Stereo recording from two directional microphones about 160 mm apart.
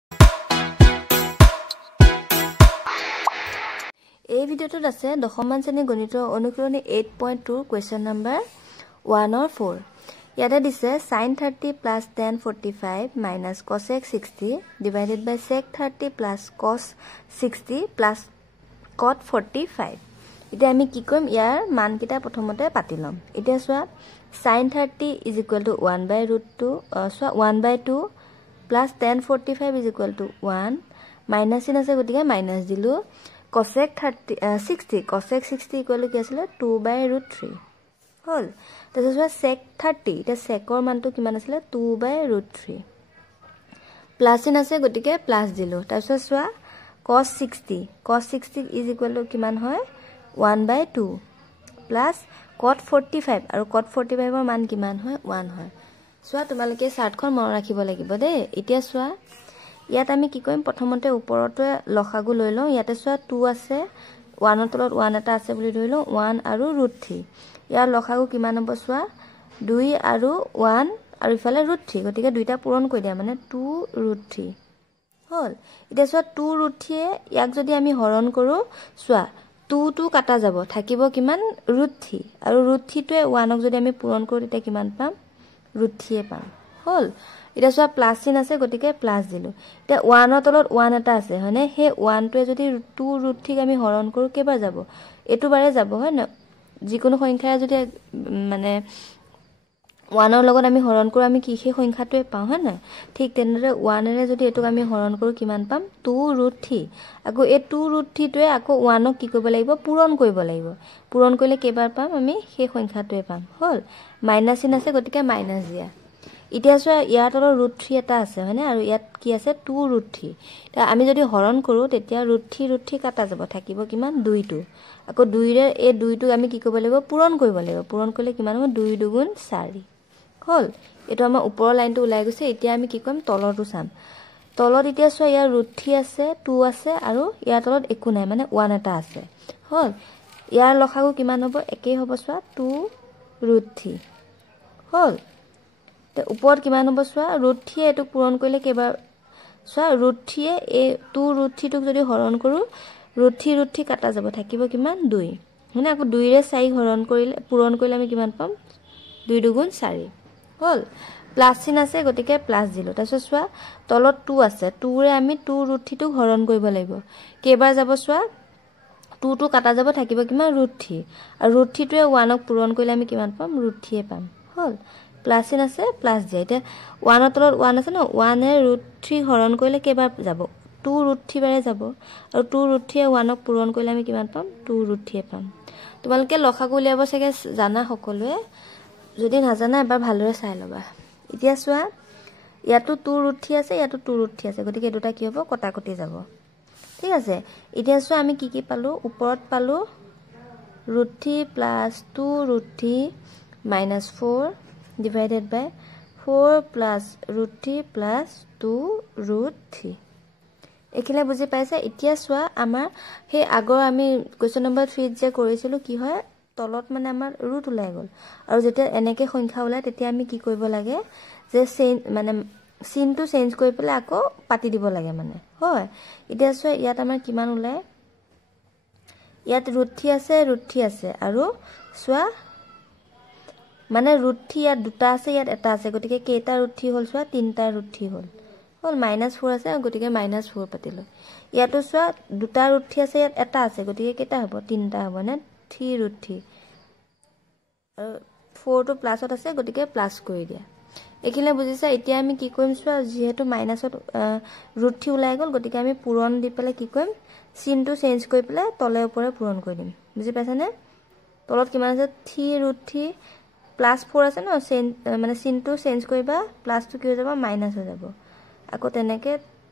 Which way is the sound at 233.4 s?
25° left (ahead or behind).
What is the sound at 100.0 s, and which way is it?
A woman's voice, 30° left (ahead or behind).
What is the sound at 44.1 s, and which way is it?
Speech, 25° left (ahead or behind).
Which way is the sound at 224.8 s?
20° left (ahead or behind).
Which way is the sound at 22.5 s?
20° left (ahead or behind).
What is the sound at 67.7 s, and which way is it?
A woman's voice, 20° left (ahead or behind).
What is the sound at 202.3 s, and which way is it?
Speech, 25° left (ahead or behind).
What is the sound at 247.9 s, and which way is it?
Speech, 20° left (ahead or behind).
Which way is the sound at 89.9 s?
25° left (ahead or behind).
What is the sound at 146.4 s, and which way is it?
A woman's voice, 25° left (ahead or behind).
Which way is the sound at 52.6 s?
10° left (ahead or behind).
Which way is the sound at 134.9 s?
25° left (ahead or behind).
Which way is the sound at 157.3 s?
30° left (ahead or behind).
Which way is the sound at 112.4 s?
30° left (ahead or behind).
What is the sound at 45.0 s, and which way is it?
Speech, 25° left (ahead or behind).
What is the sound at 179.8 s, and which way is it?
A woman's voice, 40° left (ahead or behind).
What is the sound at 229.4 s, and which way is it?
A woman's voice, 20° left (ahead or behind).